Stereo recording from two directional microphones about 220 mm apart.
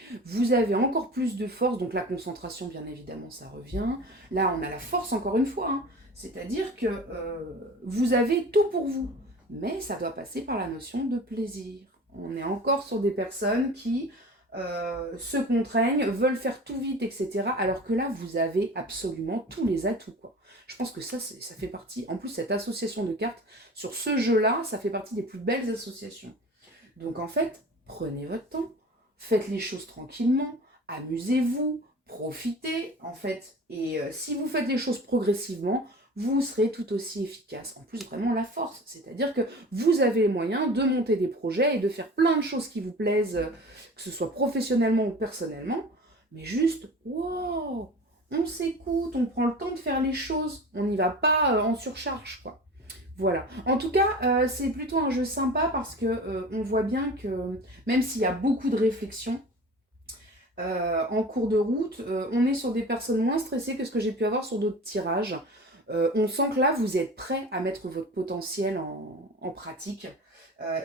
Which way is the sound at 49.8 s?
45° right (ahead or behind).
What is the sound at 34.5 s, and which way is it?
Speech, 45° right (ahead or behind).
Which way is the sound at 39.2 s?
50° right (ahead or behind).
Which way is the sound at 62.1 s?
45° right (ahead or behind).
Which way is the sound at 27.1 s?
45° right (ahead or behind).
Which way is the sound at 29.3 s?
45° right (ahead or behind).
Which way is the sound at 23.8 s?
45° right (ahead or behind).